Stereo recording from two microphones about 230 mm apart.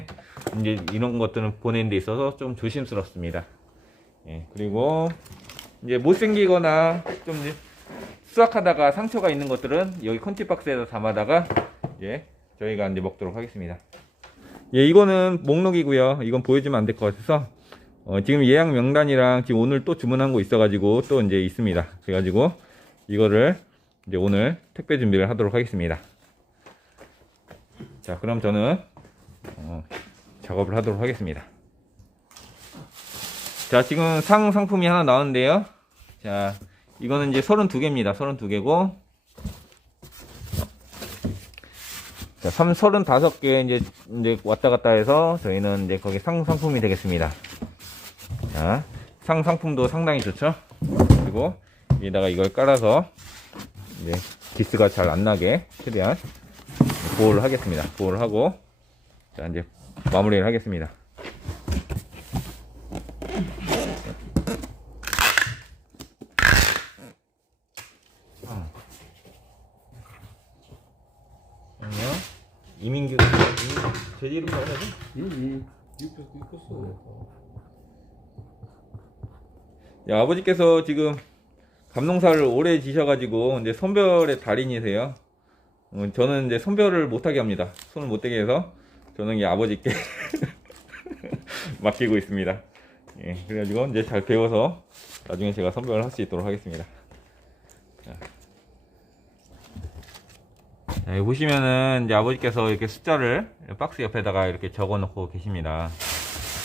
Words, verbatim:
이제 이런 것들은 보내는 데 있어서 좀 조심스럽습니다. 예, 그리고 이제 못생기거나 좀 수확하다가 상처가 있는 것들은 여기 컨티박스에서 담아다가 이제 저희가 이제 먹도록 하겠습니다. 예, 이거는 목록이고요. 이건 보여주면 안 될 것 같아서 어, 지금 예약 명단이랑 지금 오늘 또 주문한 거 있어가지고 또 이제 있습니다. 그래가지고 이거를 이제 오늘 택배 준비를 하도록 하겠습니다. 자, 그럼 저는 어, 작업을 하도록 하겠습니다. 자, 지금 상 상품이 하나 나왔는데요. 자, 이거는 이제 서른두 개입니다. 서른두 개고, 자, 서른다섯 개 이제, 이제 왔다 갔다 해서 저희는 이제 거기 상 상품이 되겠습니다. 자, 상 상품도 상당히 좋죠. 그리고 여기다가 이걸 깔아서 이제 기스가 잘 안 나게 최대한 보호를 하겠습니다. 보호를 하고, 자, 이제 마무리를 하겠습니다. 이민규, 제 이름 나오나요? 응, 응. 야, 아버지께서 지금 감농사를 오래 지셔가지고 이제 선별의 달인이세요. 어, 저는 이제 선별을 못하게 합니다. 손을 못대게 해서 저는 이 아버지께 맡기고 있습니다. 예, 그래가지고 이제 잘 배워서 나중에 제가 선별을 할 수 있도록 하겠습니다. 자. 자, 여기 보시면은 이제 아버지께서 이렇게 숫자를 박스 옆에다가 이렇게 적어 놓고 계십니다.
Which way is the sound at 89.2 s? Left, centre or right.
Centre.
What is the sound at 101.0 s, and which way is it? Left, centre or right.
Speech, centre.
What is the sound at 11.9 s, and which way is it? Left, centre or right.
Speech, centre.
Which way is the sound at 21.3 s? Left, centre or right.
Centre.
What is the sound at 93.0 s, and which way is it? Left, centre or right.
Speech, centre.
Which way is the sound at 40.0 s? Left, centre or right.
Centre.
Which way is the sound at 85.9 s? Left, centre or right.
Centre.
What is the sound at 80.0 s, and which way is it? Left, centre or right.
Speech, centre.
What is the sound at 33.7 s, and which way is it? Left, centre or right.
Speech, centre.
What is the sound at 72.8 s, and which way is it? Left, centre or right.
Speech, centre.